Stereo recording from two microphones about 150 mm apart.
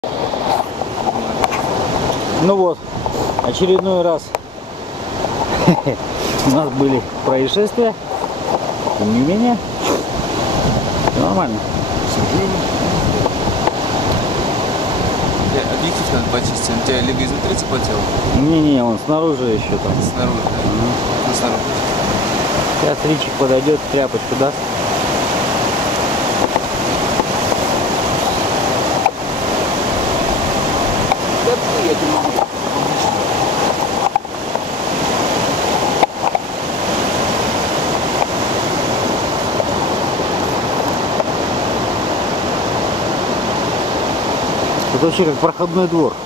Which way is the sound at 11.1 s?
30° right (ahead or behind).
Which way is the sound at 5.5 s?
35° right (ahead or behind).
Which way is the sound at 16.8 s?
15° right (ahead or behind).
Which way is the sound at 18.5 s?
30° right (ahead or behind).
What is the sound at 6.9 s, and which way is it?
Speech, 30° right (ahead or behind).